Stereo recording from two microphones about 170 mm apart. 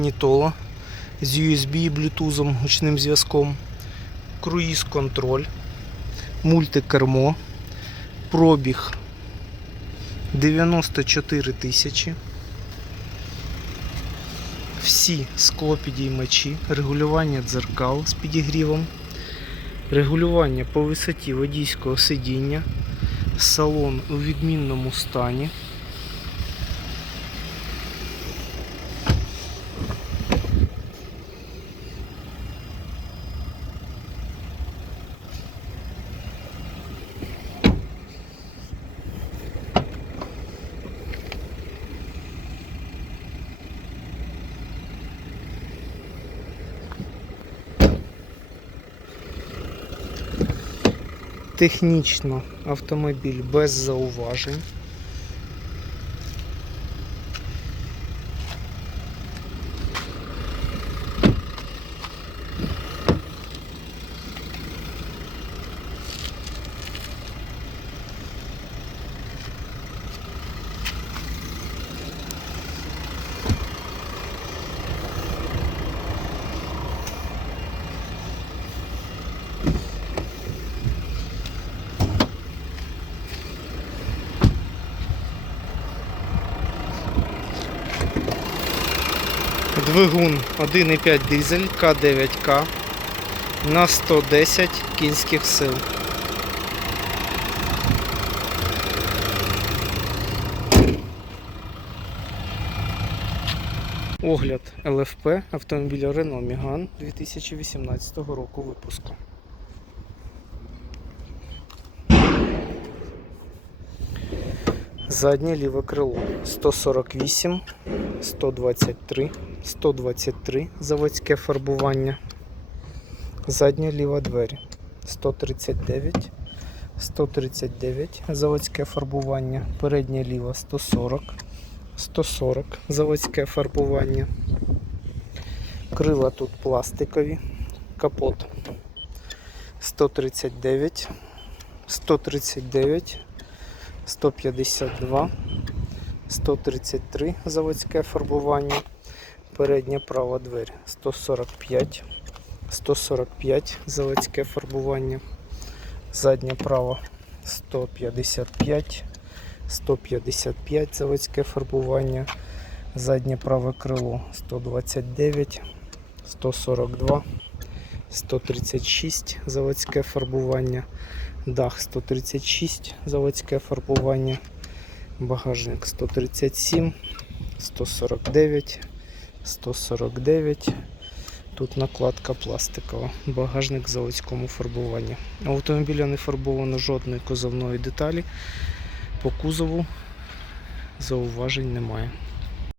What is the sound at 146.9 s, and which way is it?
Speech, 10° right (ahead or behind).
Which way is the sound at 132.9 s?
10° right (ahead or behind).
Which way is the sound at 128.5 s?
15° right (ahead or behind).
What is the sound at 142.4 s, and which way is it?
Speech, 15° right (ahead or behind).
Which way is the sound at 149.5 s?
10° right (ahead or behind).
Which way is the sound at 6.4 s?
20° right (ahead or behind).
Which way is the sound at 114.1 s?
10° right (ahead or behind).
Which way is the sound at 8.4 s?
25° right (ahead or behind).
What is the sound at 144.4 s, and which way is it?
Speech, 15° right (ahead or behind).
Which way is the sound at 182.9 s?
Centre (ahead or behind).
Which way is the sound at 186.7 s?
10° right (ahead or behind).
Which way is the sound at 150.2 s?
10° right (ahead or behind).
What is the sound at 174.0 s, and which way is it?
Speech, 10° right (ahead or behind).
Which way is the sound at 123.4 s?
15° right (ahead or behind).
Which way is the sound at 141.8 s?
15° right (ahead or behind).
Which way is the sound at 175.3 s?
25° right (ahead or behind).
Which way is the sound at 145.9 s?
15° right (ahead or behind).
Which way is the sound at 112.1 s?
45° right (ahead or behind).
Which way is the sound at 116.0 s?
10° right (ahead or behind).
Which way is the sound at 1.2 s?
20° right (ahead or behind).